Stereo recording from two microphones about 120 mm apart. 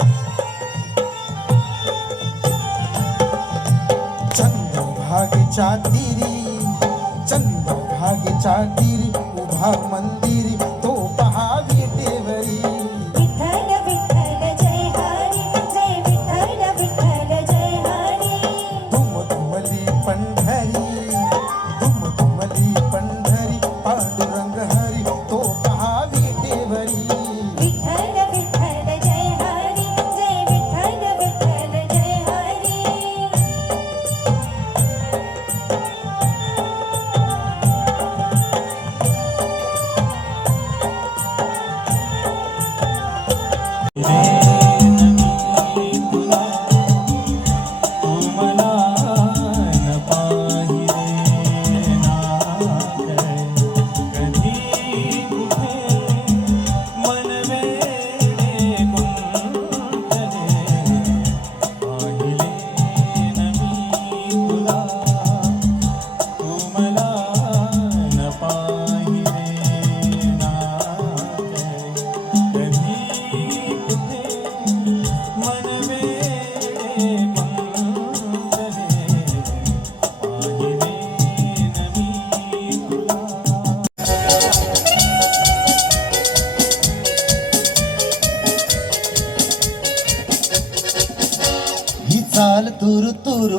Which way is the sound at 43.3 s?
40° right (ahead or behind).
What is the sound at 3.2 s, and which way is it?
Music, 40° right (ahead or behind).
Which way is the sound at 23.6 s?
40° right (ahead or behind).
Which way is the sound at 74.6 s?
45° right (ahead or behind).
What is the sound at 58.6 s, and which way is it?
Music, 45° right (ahead or behind).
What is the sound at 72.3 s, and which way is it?
Music, 45° right (ahead or behind).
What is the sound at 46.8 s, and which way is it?
Music, 50° right (ahead or behind).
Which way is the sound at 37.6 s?
40° right (ahead or behind).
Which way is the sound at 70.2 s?
45° right (ahead or behind).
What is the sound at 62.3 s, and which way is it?
Music, 45° right (ahead or behind).